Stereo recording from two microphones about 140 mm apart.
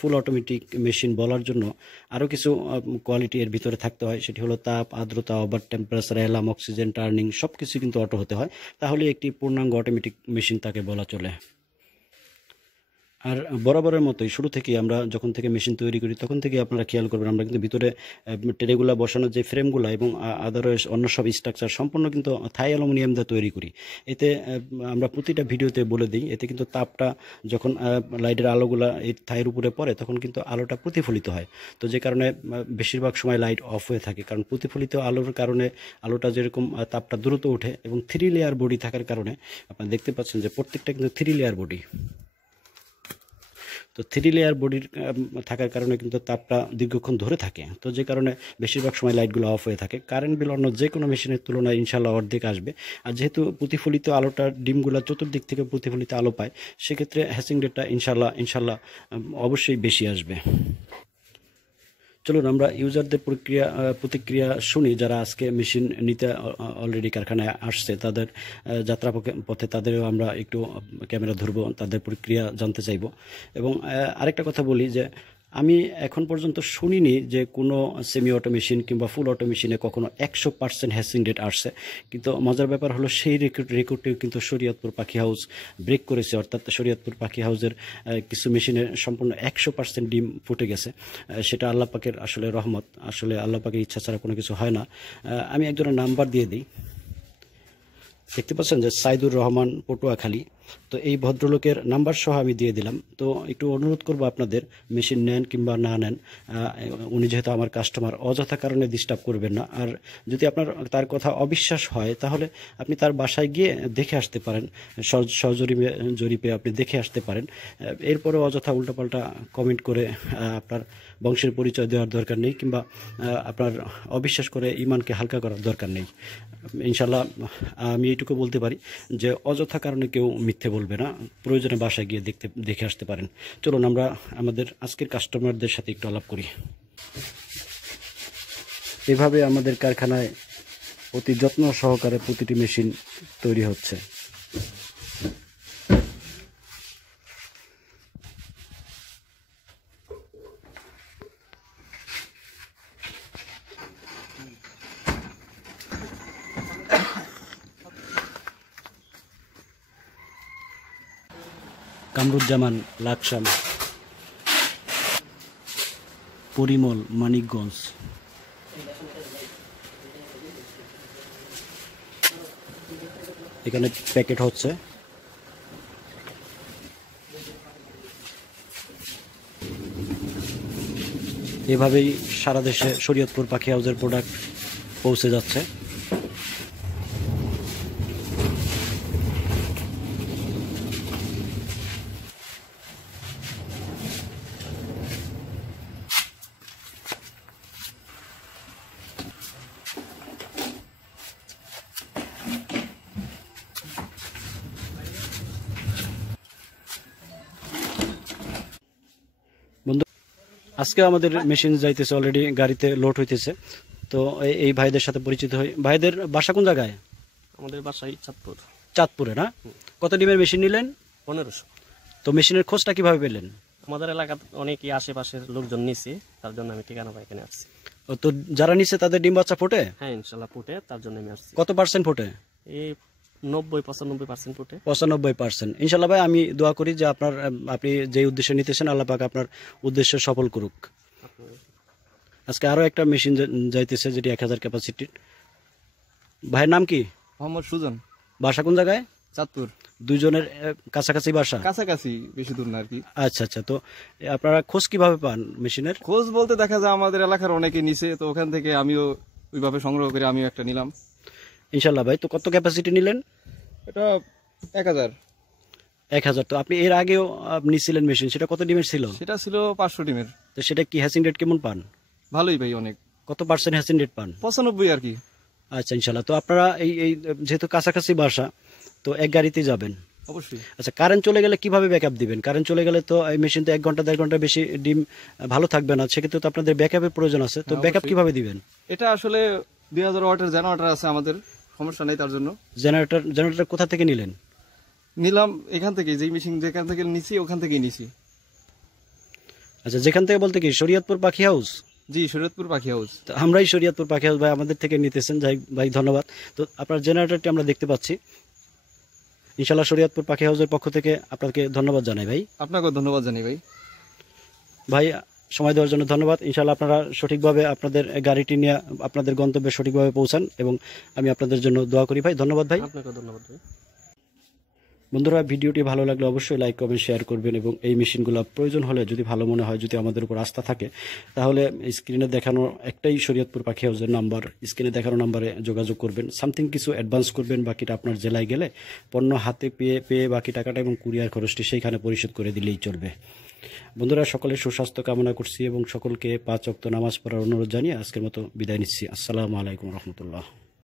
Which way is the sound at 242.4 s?
10° left (ahead or behind).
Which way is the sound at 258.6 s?
55° right (ahead or behind).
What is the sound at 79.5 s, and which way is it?
Speech, 5° right (ahead or behind).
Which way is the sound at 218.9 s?
5° left (ahead or behind).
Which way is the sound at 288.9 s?
60° right (ahead or behind).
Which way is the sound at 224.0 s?
10° right (ahead or behind).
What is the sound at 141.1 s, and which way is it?
Speech, 10° left (ahead or behind).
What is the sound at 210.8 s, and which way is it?
Speech, 10° left (ahead or behind).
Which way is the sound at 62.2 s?
5° left (ahead or behind).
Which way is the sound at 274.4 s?
60° right (ahead or behind).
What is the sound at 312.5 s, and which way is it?
Speech, 65° right (ahead or behind).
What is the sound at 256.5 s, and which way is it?
A man's voice, 55° right (ahead or behind).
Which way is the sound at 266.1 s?
Centre (ahead or behind).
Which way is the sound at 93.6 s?
Centre (ahead or behind).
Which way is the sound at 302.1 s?
60° right (ahead or behind).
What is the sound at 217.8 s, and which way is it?
Speech, 55° right (ahead or behind).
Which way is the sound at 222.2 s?
5° left (ahead or behind).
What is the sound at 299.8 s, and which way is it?
Speech, 5° left (ahead or behind).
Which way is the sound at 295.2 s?
75° right (ahead or behind).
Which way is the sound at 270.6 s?
Centre (ahead or behind).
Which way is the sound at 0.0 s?
Centre (ahead or behind).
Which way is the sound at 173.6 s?
10° left (ahead or behind).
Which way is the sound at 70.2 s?
5° left (ahead or behind).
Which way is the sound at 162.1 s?
10° left (ahead or behind).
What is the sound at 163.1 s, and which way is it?
Speech, centre (ahead or behind).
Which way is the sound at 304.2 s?
10° left (ahead or behind).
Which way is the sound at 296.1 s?
20° right (ahead or behind).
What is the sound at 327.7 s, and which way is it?
A man's voice, 5° right (ahead or behind).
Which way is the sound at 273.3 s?
5° right (ahead or behind).